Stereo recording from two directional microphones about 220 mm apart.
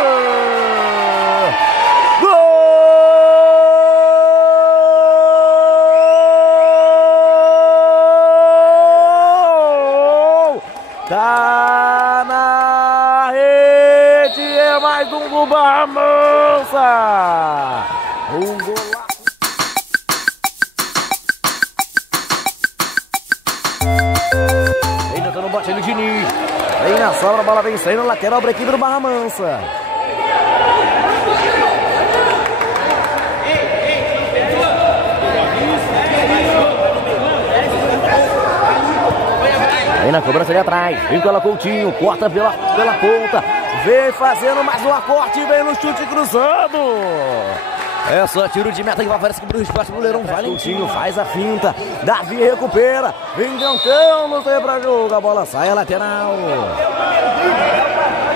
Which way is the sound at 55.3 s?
30° left (ahead or behind).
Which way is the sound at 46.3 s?
30° left (ahead or behind).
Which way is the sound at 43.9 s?
10° left (ahead or behind).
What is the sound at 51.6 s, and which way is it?
Speech, 15° left (ahead or behind).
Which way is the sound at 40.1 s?
10° right (ahead or behind).